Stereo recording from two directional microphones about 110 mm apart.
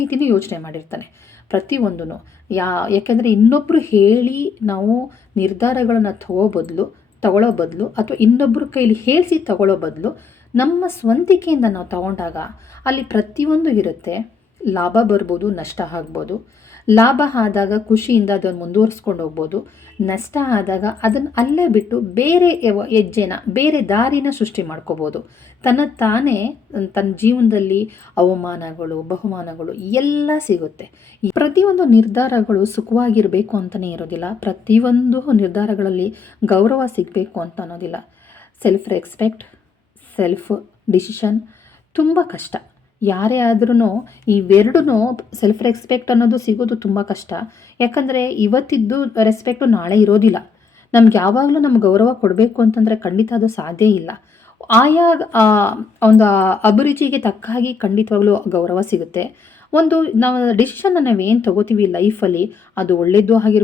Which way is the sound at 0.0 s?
25° left (ahead or behind).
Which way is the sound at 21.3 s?
25° left (ahead or behind).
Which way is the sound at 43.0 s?
25° left (ahead or behind).